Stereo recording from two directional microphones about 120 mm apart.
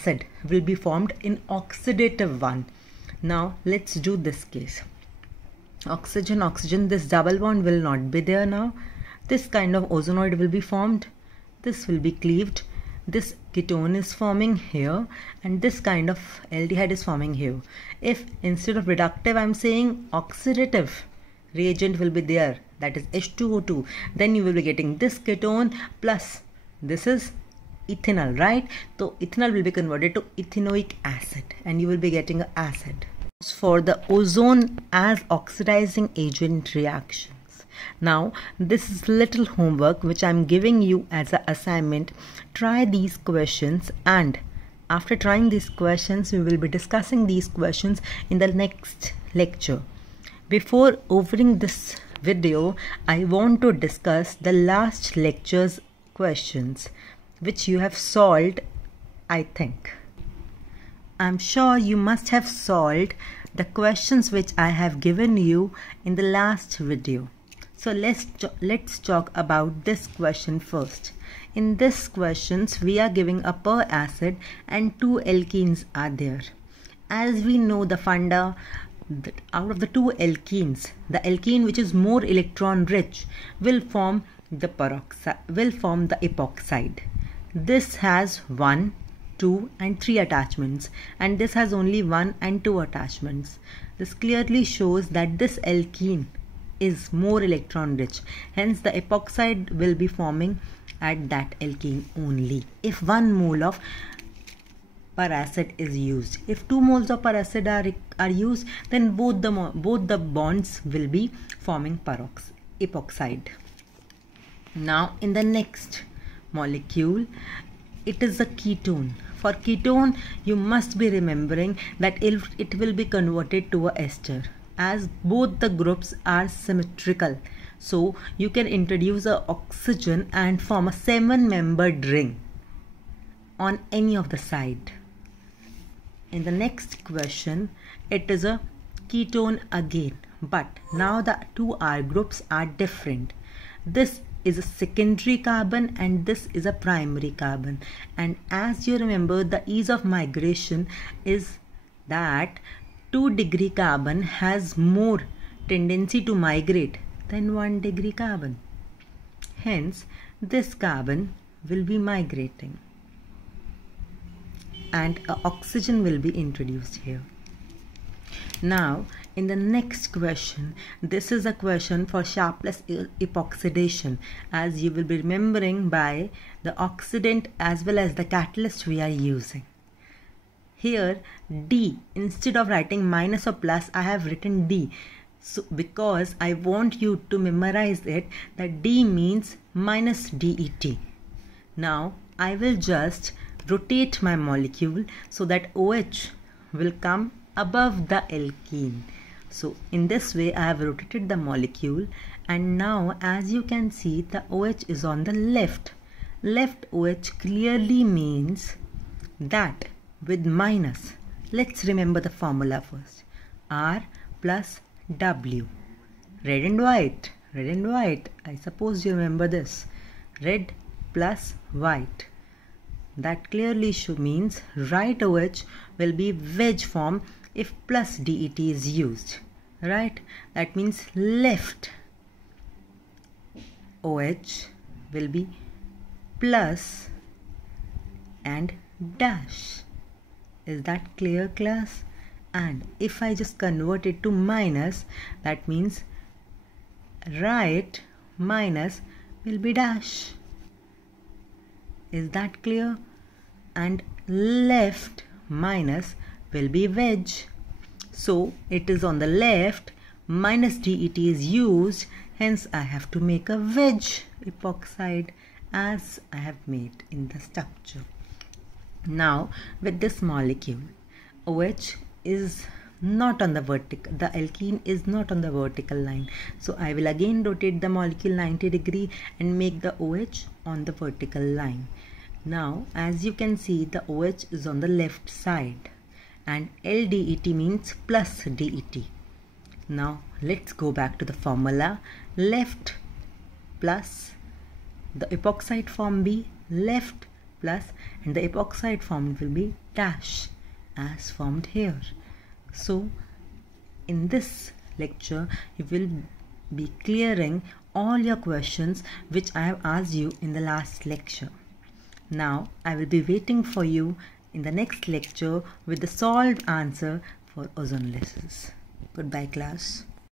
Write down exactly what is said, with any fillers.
acid will be formed in oxidative one. Now let's do this case. Oxygen, oxygen, this double bond will not be there now. This kind of ozonoid will be formed. This will be cleaved. This ketone is forming here and this kind of aldehyde is forming here. If instead of reductive I am saying oxidative reagent will be there, that is H two O two, then you will be getting this ketone plus this is ethanol, right? So ethanol will be converted to ethanoic acid and you will be getting an acid. For the ozone as oxidizing agent reactions. Now this is little homework which I am giving you as an assignment. Try these questions, and after trying these questions we will be discussing these questions in the next lecture. Before overing this video, I want to discuss the last lecture's questions which you have solved. I think I'm sure you must have solved the questions which I have given you in the last video. So let's let's talk about this question first. In this questions we are giving a per acid and two alkenes are there. As we know the funda, that out of the two alkenes, the alkene which is more electron rich will form the peroxide, will form the epoxide. This has one, two and three attachments, and this has only one and two attachments. This clearly shows that this alkene is more electron rich, hence the epoxide will be forming at that alkene only if one mole of peracid is used. If two moles of peracid are, are used, then both the both the bonds will be forming peroxide, epoxide. Now in the next molecule, it is a ketone. For ketone you must be remembering that it, it will be converted to a ester, as both the groups are symmetrical. So you can introduce a oxygen and form a seven membered ring on any of the side. In the next question, it is a ketone again, but now the two R groups are different. This is a secondary carbon and this is a primary carbon, and as you remember, the ease of migration is that two degree carbon has more tendency to migrate than one degree carbon. Hence this carbon will be migrating and a oxygen will be introduced here. Now in the next question, this is a question for Sharpless epoxidation, as you will be remembering by the oxidant as well as the catalyst we are using. Here D, instead of writing minus or plus, I have written D. So because I want you to memorize it, that D means minus D E T. Now I will just rotate my molecule so that OH will come above the alkene. So in this way I have rotated the molecule, and now as you can see the OH is on the left. Left OH clearly means that with minus. Let's remember the formula first. R plus W. Red and white. Red and white. I suppose you remember this. Red plus white. That clearly means right OH will be wedge form if plus D E T is used. Right? That means left OH will be plus and dash. Is that clear, class? And if I just convert it to minus, that means right minus will be dash. Is that clear? And left minus will be wedge. So it is on the left, minus D E T is used, hence I have to make a wedge epoxide as I have made in the structure. Now with this molecule, OH is not on the vertical, the alkene is not on the vertical line. So I will again rotate the molecule ninety degree and make the OH on the vertical line. Now as you can see, the OH is on the left side and L D E T means plus D E T. Now let's go back to the formula. Left plus the epoxide form be left plus, and the epoxide form will be dash as formed here. So in this lecture you will be clearing all your questions which I have asked you in the last lecture. Now I will be waiting for you in the next lecture with the solved answer for ozone lasers. Goodbye, class.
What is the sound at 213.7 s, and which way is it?
Speech, centre (ahead or behind).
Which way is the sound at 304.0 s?
10° right (ahead or behind).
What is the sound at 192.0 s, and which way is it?
Speech, 5° left (ahead or behind).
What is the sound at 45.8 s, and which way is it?
Speech, 10° right (ahead or behind).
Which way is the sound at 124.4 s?
5° left (ahead or behind).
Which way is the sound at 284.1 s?
10° right (ahead or behind).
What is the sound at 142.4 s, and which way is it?
Speech, 5° left (ahead or behind).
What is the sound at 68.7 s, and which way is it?
Speech, 5° right (ahead or behind).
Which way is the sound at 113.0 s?
Centre (ahead or behind).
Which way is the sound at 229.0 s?
Centre (ahead or behind).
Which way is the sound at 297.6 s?
Centre (ahead or behind).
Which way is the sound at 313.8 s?
10° right (ahead or behind).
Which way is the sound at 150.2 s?
10° left (ahead or behind).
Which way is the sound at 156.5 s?
Centre (ahead or behind).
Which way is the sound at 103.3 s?
5° right (ahead or behind).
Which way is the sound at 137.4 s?
Centre (ahead or behind).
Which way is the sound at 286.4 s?
5° right (ahead or behind).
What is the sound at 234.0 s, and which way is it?
Speech, centre (ahead or behind).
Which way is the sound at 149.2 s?
10° right (ahead or behind).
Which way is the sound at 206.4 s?
5° left (ahead or behind).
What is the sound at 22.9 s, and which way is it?
Speech, 5° right (ahead or behind).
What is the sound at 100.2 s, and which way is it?
Speech, 10° right (ahead or behind).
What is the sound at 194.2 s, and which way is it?
Speech, 10° right (ahead or behind).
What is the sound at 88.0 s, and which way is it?
Speech, centre (ahead or behind).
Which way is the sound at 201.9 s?
5° right (ahead or behind).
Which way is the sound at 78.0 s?
5° left (ahead or behind).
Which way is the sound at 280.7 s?
15° right (ahead or behind).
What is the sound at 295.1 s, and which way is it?
Speech, centre (ahead or behind).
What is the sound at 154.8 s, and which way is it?
Speech, 10° right (ahead or behind).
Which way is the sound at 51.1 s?
20° right (ahead or behind).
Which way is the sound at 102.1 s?
10° right (ahead or behind).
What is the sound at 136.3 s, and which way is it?
A woman's voice, 5° right (ahead or behind).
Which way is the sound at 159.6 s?
Centre (ahead or behind).